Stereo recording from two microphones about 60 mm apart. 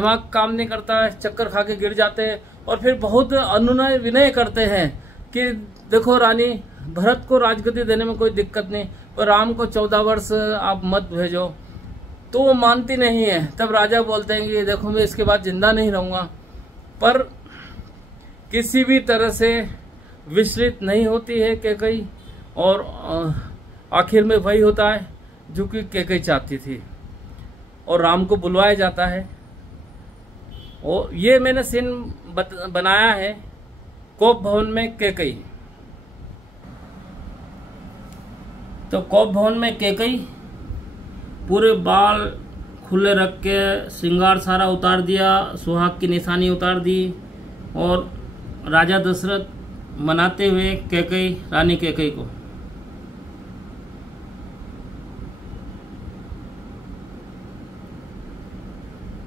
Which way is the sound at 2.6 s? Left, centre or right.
Right.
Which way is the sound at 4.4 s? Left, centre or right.
Right.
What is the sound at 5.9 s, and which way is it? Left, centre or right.
Speech, right.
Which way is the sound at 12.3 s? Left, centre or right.
Right.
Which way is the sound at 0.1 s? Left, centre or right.
Right.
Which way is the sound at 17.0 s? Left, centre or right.
Right.